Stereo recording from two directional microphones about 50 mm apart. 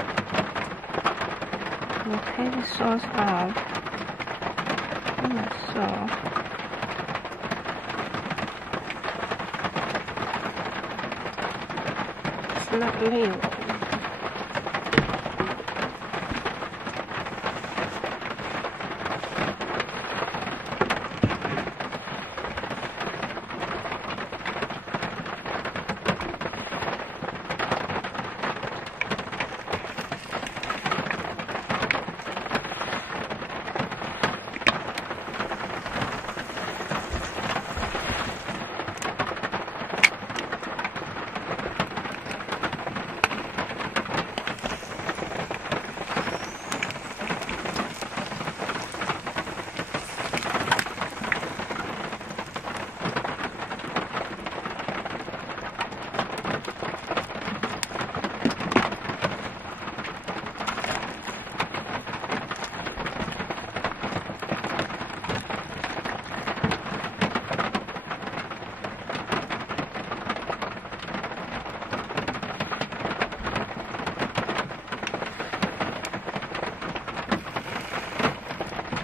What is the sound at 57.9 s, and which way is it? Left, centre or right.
Rain, right.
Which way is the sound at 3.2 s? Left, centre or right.
Right.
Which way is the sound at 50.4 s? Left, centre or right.
Right.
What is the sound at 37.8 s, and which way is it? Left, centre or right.
Thunder, left.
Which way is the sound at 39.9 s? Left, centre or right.
Right.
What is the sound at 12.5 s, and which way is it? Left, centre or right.
Speech, left.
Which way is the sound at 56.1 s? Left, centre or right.
Right.